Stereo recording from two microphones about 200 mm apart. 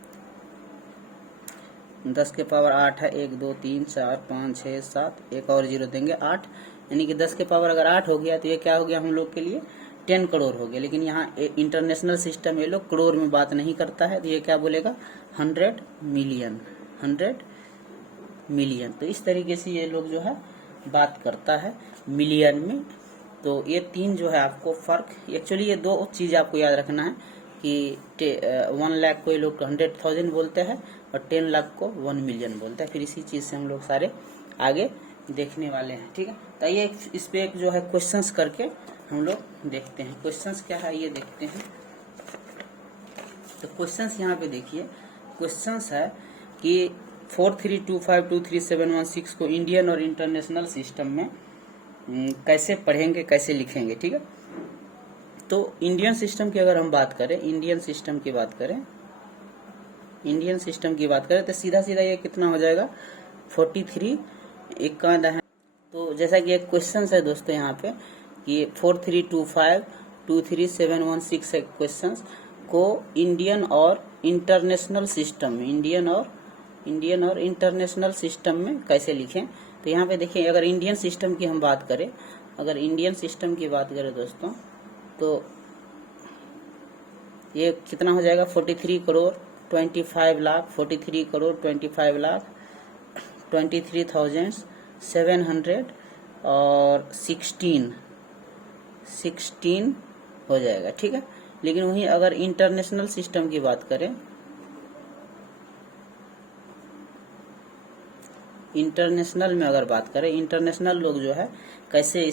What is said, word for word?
दस के पावर आठ है, एक दो तीन चार पाँच छः सात, एक और जीरो देंगे आठ, यानी कि दस के पावर अगर आठ हो गया तो ये क्या हो गया हम लोग के लिए टेन करोड़ हो गया। लेकिन यहाँ इंटरनेशनल सिस्टम ये लोग करोड़ में बात नहीं करता है, तो ये क्या बोलेगा हंड्रेड मिलियन, हंड्रेड मिलियन। तो इस तरीके से ये लोग जो है बात करता है मिलियन में। तो ये तीन जो है आपको फर्क, एक्चुअली ये दो चीज आपको याद रखना है कि वन लाख को ये लोग हंड्रेड थाउजेंड बोलते हैं और टेन लाख को वन मिलियन बोलते हैं। फिर इसी चीज से हम लोग सारे आगे देखने वाले हैं, ठीक है। तो ये इस पे एक जो है क्वेश्चंस करके हम लोग देखते हैं। क्वेश्चंस क्या है ये देखते हैं। तो क्वेश्चंस यहाँ पे देखिए, क्वेश्चंस है कि four three to five to three seven one six को इंडियन और इंटरनेशनल सिस्टम में कैसे पढ़ेंगे, कैसे लिखेंगे, ठीक है। तो इंडियन सिस्टम की अगर हम बात करें, इंडियन सिस्टम की बात करें इंडियन सिस्टम की बात करें तो सीधा सीधा ये कितना हो जाएगा फोर्टी थ्री एक का है। तो जैसा कि एक क्वेश्चन है दोस्तों यहाँ पे कि four three to five to three seven one six question को इंडियन और इंटरनेशनल सिस्टम में इंडियन और इंडियन और इंटरनेशनल सिस्टम में कैसे लिखें। तो यहाँ पे देखिए, अगर इंडियन सिस्टम की हम बात करें अगर इंडियन सिस्टम की बात करें दोस्तों तो ये कितना हो जाएगा forty three crore twenty five lakh forty three crore twenty five lakh twenty three thousand seven hundred और सिक्सटीन सिक्सटीन हो जाएगा, ठीक है। लेकिन वहीं अगर इंटरनेशनल सिस्टम की बात करें इंटरनेशनल में अगर बात करें इंटरनेशनल लोग जो है कैसे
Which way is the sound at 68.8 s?
45° right (ahead or behind).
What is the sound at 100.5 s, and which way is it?
Speech, 45° right (ahead or behind).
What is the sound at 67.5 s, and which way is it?
Speech, 45° right (ahead or behind).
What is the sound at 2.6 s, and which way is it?
Speech, 65° right (ahead or behind).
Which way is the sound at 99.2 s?
45° right (ahead or behind).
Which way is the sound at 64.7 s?
55° right (ahead or behind).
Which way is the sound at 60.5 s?
50° right (ahead or behind).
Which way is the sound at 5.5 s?
45° right (ahead or behind).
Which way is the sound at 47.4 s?
45° right (ahead or behind).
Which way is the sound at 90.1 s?
45° right (ahead or behind).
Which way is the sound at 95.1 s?
55° right (ahead or behind).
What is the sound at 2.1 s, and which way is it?
Speech, 45° right (ahead or behind).